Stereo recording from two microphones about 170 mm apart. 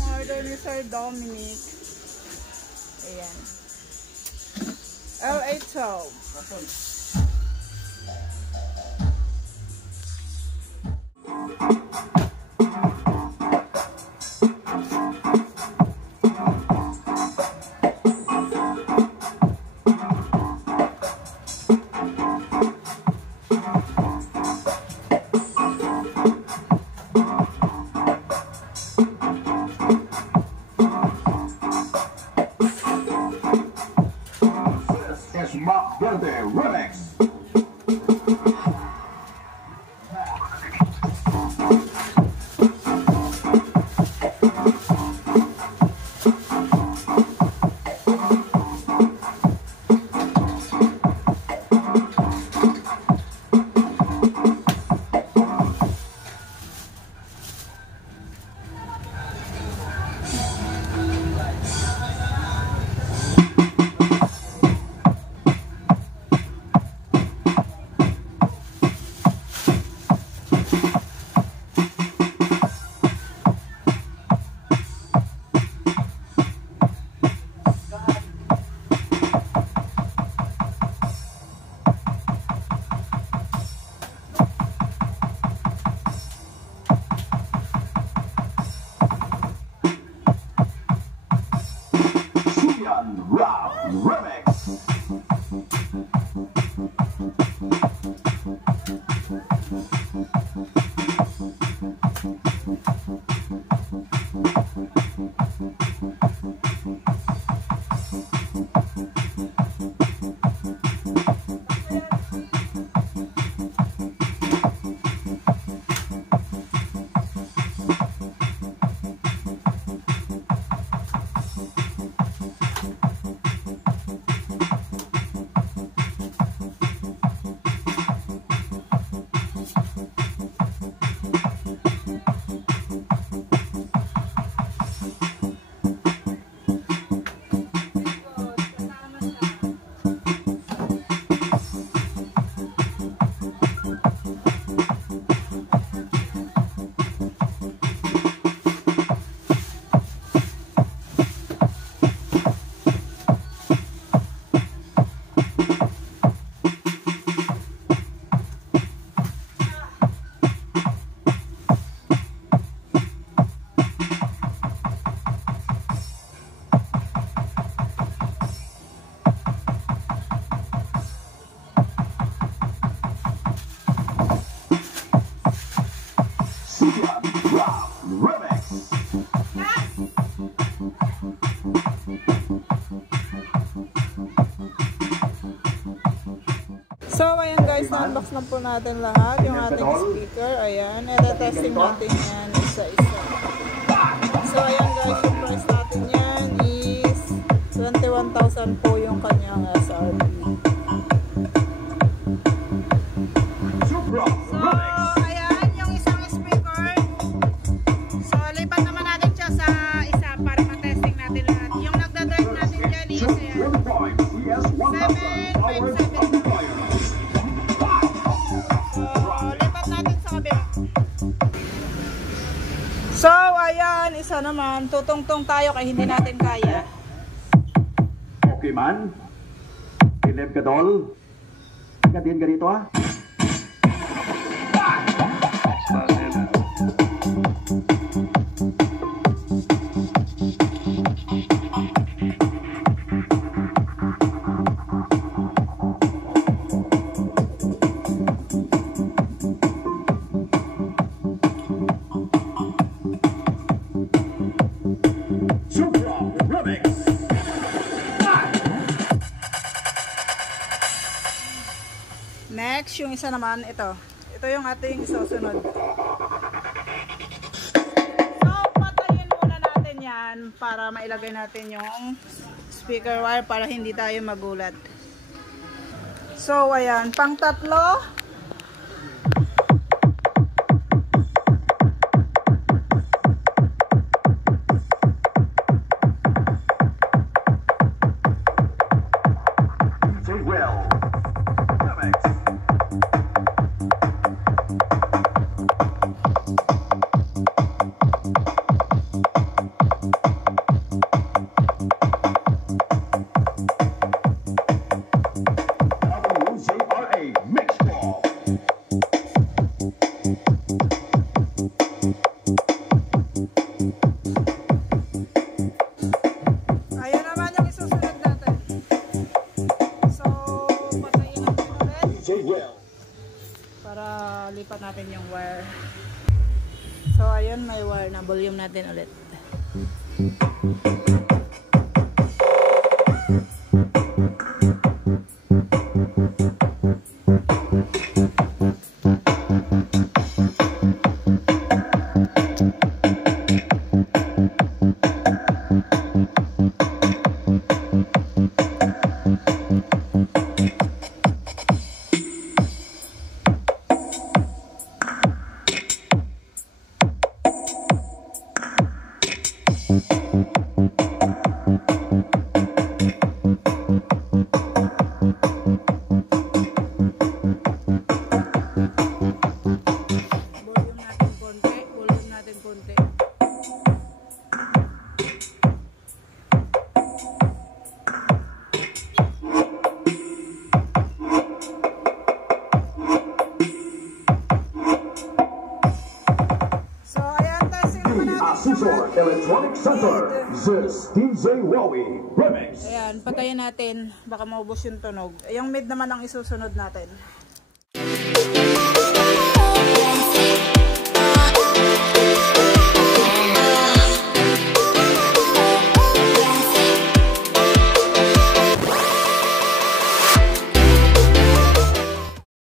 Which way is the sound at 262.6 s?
Centre (ahead or behind).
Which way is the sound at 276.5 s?
5° right (ahead or behind).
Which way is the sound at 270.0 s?
15° left (ahead or behind).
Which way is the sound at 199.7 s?
10° right (ahead or behind).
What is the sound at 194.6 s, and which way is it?
Music, 30° left (ahead or behind).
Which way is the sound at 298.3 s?
10° right (ahead or behind).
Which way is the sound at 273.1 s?
10° left (ahead or behind).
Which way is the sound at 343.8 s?
10° right (ahead or behind).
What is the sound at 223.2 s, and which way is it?
A woman's voice, centre (ahead or behind).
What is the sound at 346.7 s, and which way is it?
Music, 20° right (ahead or behind).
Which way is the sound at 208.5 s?
5° right (ahead or behind).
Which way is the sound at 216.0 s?
25° right (ahead or behind).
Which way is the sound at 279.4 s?
10° right (ahead or behind).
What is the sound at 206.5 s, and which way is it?
Music, centre (ahead or behind).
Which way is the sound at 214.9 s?
5° right (ahead or behind).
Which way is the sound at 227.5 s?
5° right (ahead or behind).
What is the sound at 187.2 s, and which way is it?
Speech, 30° left (ahead or behind).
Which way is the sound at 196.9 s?
10° right (ahead or behind).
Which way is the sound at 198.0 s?
25° left (ahead or behind).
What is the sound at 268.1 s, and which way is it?
Music, 15° right (ahead or behind).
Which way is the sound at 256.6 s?
10° right (ahead or behind).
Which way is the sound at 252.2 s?
5° right (ahead or behind).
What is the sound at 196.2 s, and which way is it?
Music, 25° left (ahead or behind).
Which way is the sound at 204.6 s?
5° left (ahead or behind).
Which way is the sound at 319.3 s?
35° left (ahead or behind).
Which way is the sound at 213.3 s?
20° right (ahead or behind).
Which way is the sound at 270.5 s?
Centre (ahead or behind).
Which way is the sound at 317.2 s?
Centre (ahead or behind).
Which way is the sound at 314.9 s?
10° left (ahead or behind).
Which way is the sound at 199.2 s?
25° left (ahead or behind).